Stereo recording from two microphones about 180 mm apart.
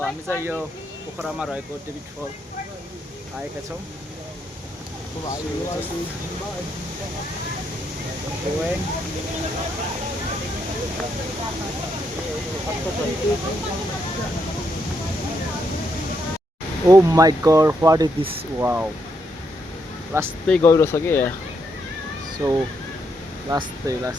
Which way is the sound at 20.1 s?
15° right (ahead or behind).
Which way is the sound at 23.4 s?
20° right (ahead or behind).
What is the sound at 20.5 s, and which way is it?
Speech, 5° left (ahead or behind).